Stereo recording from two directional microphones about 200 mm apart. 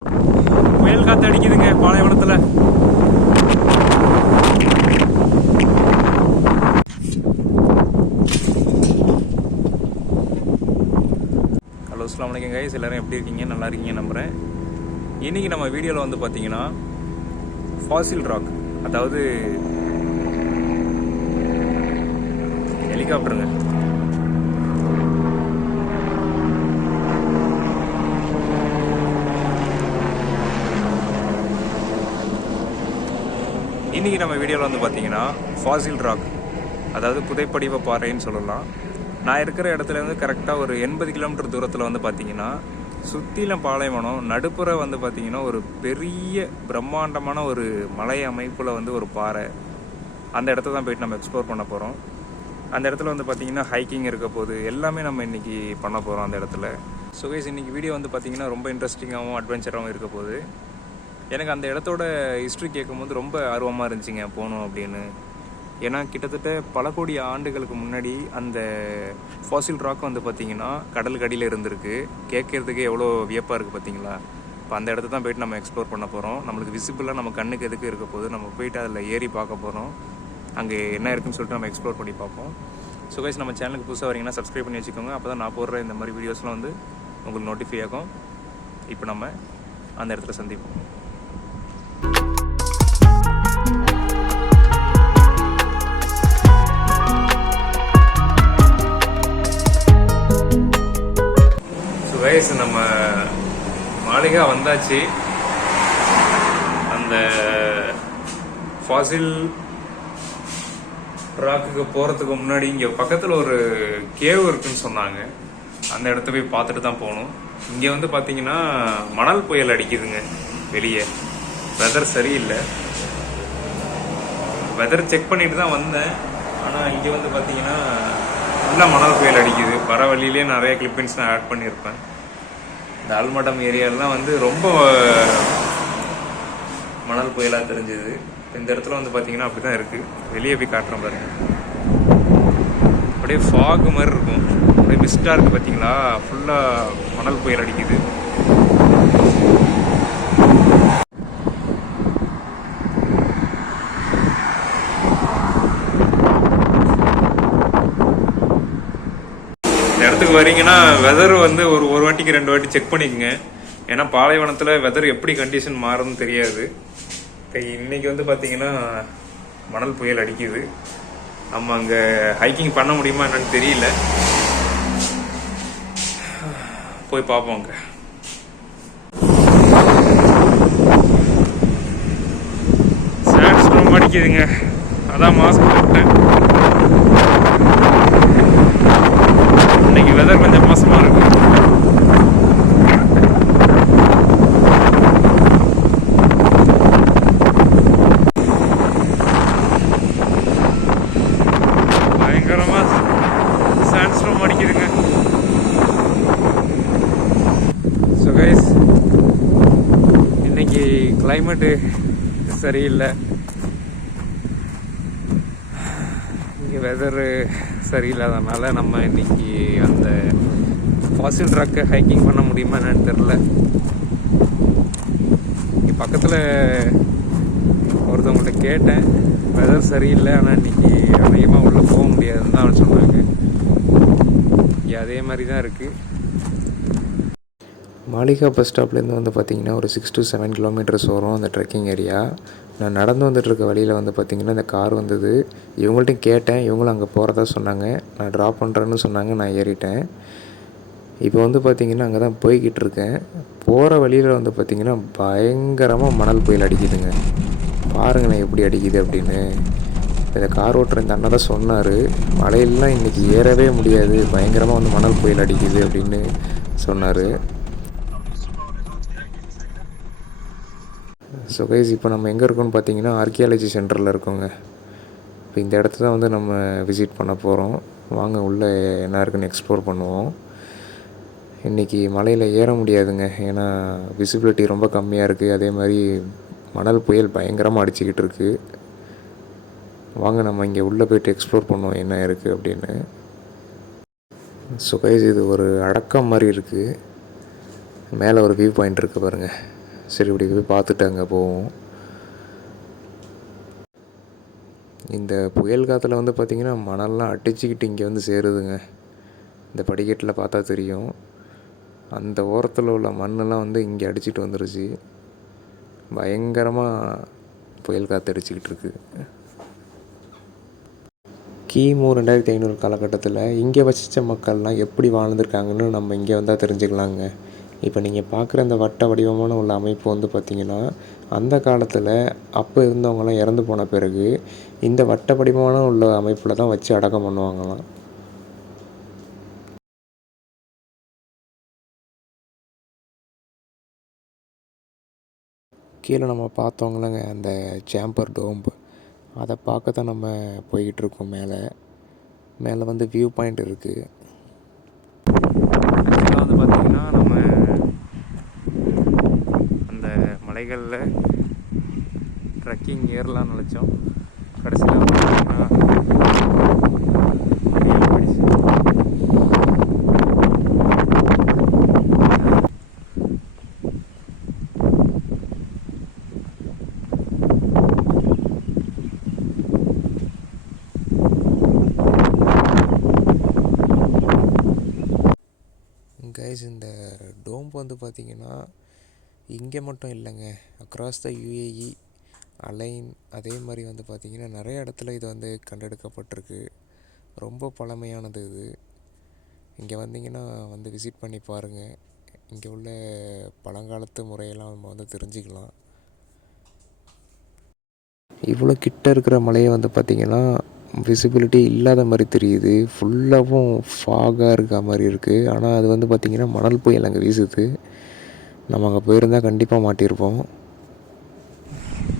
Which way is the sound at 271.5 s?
40° left (ahead or behind).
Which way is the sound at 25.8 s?
10° right (ahead or behind).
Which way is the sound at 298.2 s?
45° left (ahead or behind).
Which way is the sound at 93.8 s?
Centre (ahead or behind).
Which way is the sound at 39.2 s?
5° right (ahead or behind).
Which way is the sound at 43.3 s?
5° right (ahead or behind).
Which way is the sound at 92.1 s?
Centre (ahead or behind).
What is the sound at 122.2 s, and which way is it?
Speech, 10° right (ahead or behind).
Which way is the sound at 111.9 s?
15° right (ahead or behind).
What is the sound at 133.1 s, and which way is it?
Speech, 15° right (ahead or behind).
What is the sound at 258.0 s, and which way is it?
Speech, 35° left (ahead or behind).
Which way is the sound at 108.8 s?
5° right (ahead or behind).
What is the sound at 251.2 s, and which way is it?
Speech, 40° left (ahead or behind).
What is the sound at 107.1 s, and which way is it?
A man's voice, centre (ahead or behind).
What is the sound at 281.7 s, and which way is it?
Speech, 40° left (ahead or behind).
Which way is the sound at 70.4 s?
10° right (ahead or behind).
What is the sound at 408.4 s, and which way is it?
Speech, 45° left (ahead or behind).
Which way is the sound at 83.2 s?
5° right (ahead or behind).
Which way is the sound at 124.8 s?
10° right (ahead or behind).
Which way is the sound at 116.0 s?
5° right (ahead or behind).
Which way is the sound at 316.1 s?
45° left (ahead or behind).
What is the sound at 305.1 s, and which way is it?
Speech, 45° left (ahead or behind).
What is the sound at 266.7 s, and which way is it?
Speech, 40° left (ahead or behind).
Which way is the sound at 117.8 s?
10° right (ahead or behind).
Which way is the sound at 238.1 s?
40° left (ahead or behind).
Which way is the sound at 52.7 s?
10° right (ahead or behind).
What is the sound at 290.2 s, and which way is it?
Speech, 40° left (ahead or behind).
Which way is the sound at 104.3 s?
10° right (ahead or behind).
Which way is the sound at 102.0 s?
10° right (ahead or behind).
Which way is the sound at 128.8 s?
10° right (ahead or behind).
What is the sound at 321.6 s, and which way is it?
Speech, 40° left (ahead or behind).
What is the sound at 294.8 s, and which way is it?
Speech, 45° left (ahead or behind).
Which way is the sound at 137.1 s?
15° right (ahead or behind).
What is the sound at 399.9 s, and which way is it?
Speech, 40° left (ahead or behind).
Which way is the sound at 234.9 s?
5° right (ahead or behind).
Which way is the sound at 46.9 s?
5° right (ahead or behind).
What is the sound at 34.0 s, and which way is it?
Speech, 5° right (ahead or behind).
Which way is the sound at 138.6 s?
15° right (ahead or behind).